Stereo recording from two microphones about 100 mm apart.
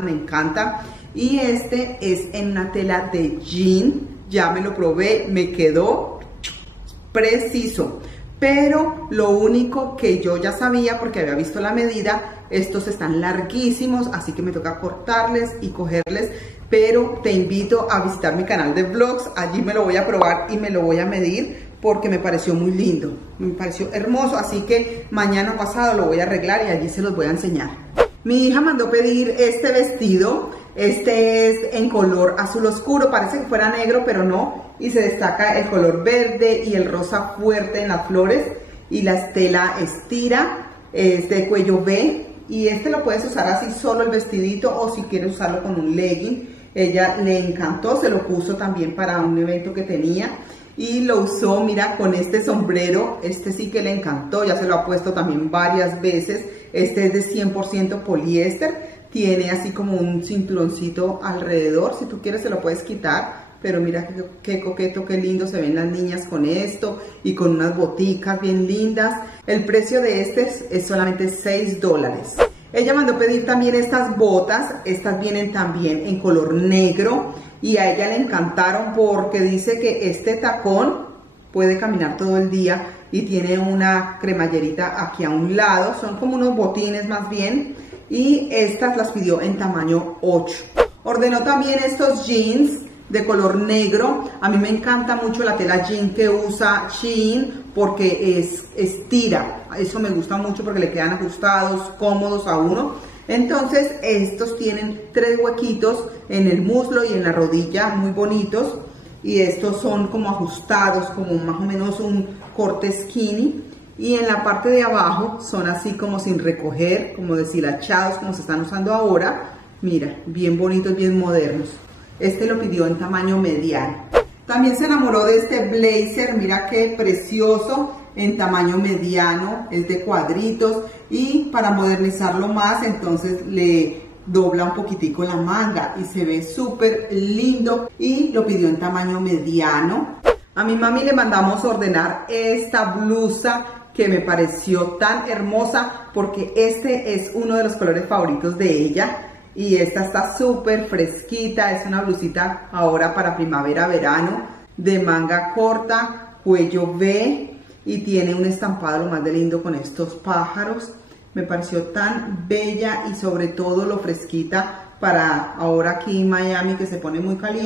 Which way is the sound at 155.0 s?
15° right (ahead or behind).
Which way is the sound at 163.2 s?
20° right (ahead or behind).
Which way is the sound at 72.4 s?
Centre (ahead or behind).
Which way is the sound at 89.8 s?
10° right (ahead or behind).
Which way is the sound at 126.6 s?
30° right (ahead or behind).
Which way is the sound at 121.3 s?
15° right (ahead or behind).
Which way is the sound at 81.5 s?
15° right (ahead or behind).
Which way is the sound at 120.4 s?
30° right (ahead or behind).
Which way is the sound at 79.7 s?
15° right (ahead or behind).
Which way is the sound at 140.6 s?
15° right (ahead or behind).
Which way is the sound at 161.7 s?
30° right (ahead or behind).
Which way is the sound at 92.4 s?
15° right (ahead or behind).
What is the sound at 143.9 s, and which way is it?
Speech, 15° right (ahead or behind).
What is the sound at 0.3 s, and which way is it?
A woman's voice, 5° right (ahead or behind).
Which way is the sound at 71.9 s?
20° right (ahead or behind).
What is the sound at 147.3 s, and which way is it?
A man's voice, 15° right (ahead or behind).